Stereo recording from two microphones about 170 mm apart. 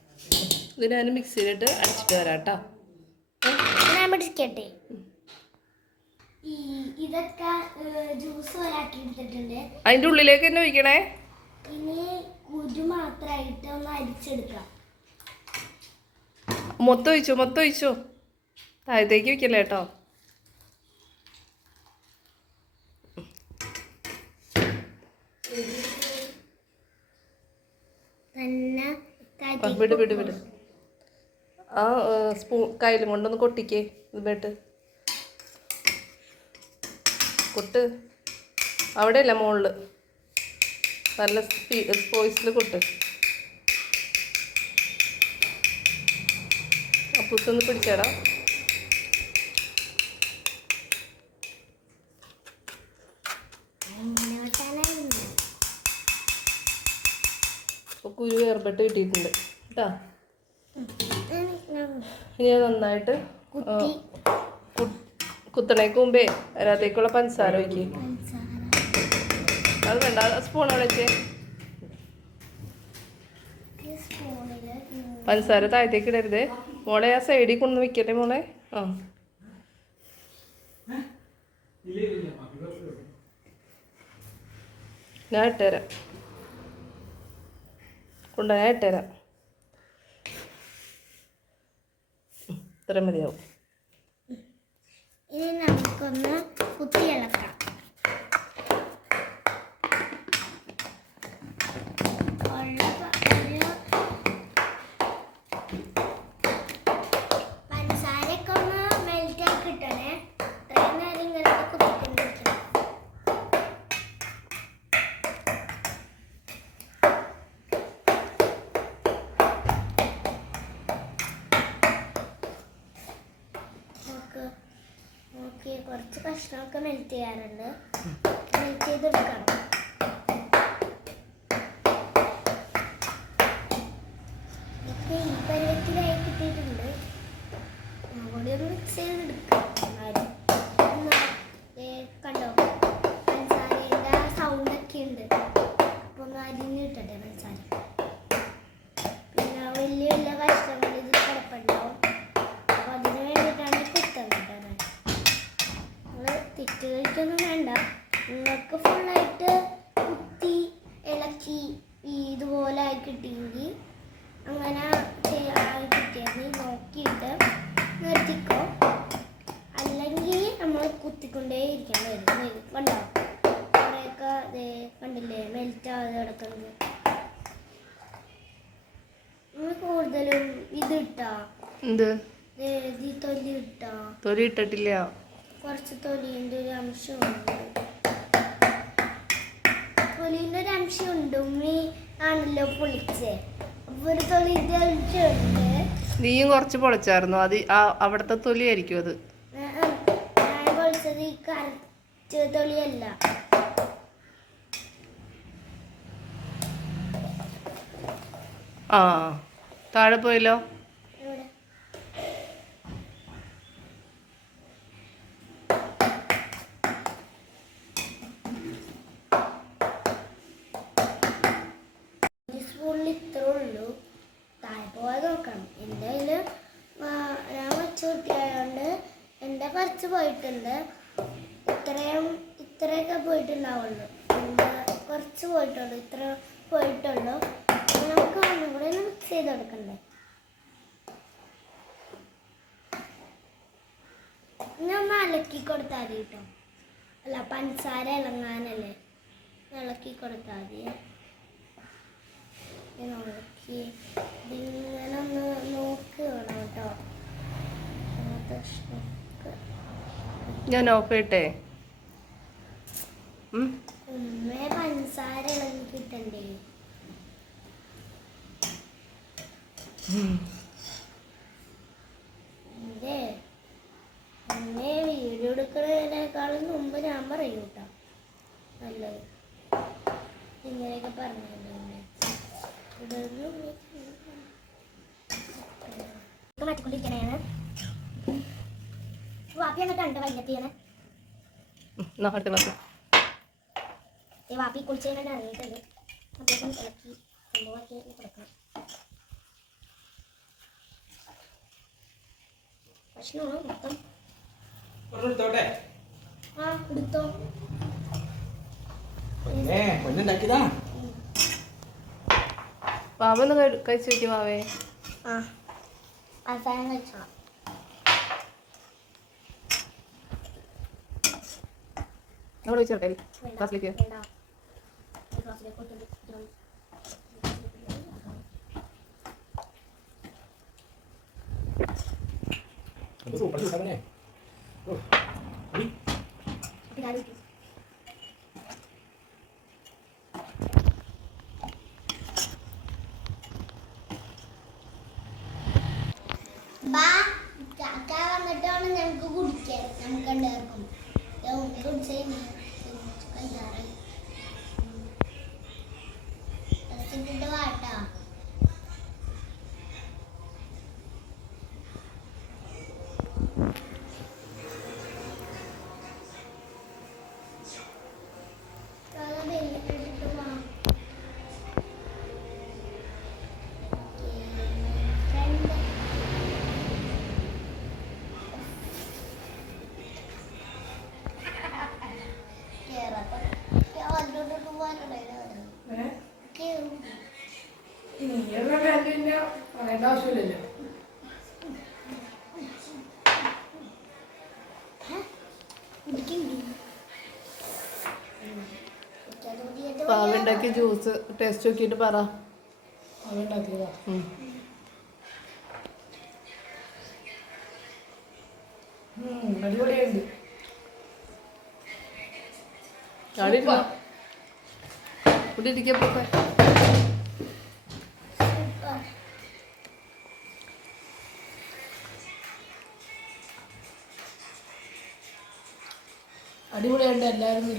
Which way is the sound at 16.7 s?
5° left (ahead or behind).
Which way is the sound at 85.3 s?
Centre (ahead or behind).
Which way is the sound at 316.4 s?
15° left (ahead or behind).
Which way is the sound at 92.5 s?
Centre (ahead or behind).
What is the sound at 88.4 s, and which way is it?
A woman's voice, centre (ahead or behind).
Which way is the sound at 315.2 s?
15° left (ahead or behind).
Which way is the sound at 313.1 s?
15° left (ahead or behind).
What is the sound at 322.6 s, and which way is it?
Speech, 20° left (ahead or behind).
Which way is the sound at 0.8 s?
60° left (ahead or behind).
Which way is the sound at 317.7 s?
Centre (ahead or behind).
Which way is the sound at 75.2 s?
Centre (ahead or behind).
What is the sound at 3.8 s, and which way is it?
A child's voice, 5° left (ahead or behind).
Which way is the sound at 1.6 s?
45° left (ahead or behind).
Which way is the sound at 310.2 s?
30° left (ahead or behind).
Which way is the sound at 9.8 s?
5° left (ahead or behind).